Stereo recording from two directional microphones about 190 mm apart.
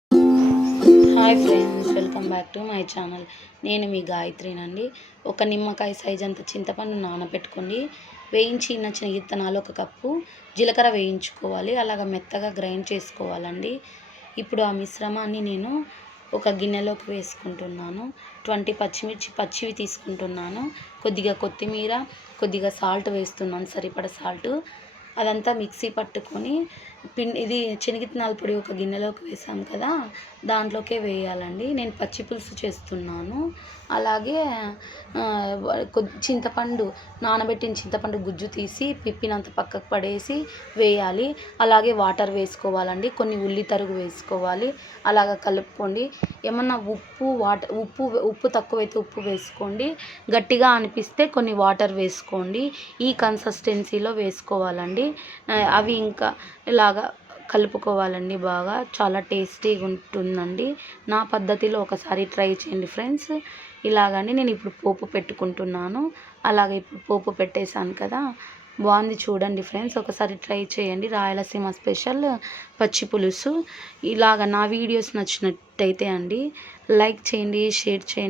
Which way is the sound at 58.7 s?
10° right (ahead or behind).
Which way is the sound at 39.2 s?
25° left (ahead or behind).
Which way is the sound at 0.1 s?
Centre (ahead or behind).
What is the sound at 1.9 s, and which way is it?
A woman's voice, 30° left (ahead or behind).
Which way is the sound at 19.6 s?
35° left (ahead or behind).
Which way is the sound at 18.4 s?
35° left (ahead or behind).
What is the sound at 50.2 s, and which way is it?
A woman's voice, 5° right (ahead or behind).